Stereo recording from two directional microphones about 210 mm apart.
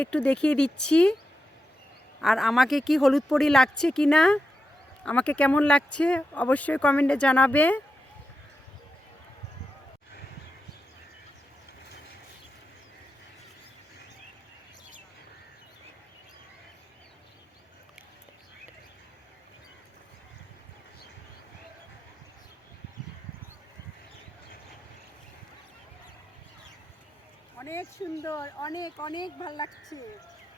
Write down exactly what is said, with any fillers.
একটু দেখিয়ে দিচ্ছি আর আমাকে কি হলুদ পরি লাগছে কি না, আমাকে কেমন লাগছে অবশ্যই কমেন্টে জানাবে। অনেক সুন্দর, অনেক অনেক ভালো লাগছে।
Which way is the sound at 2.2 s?
Centre (ahead or behind).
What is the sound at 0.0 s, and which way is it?
Speech, 5° left (ahead or behind).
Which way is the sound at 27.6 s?
10° left (ahead or behind).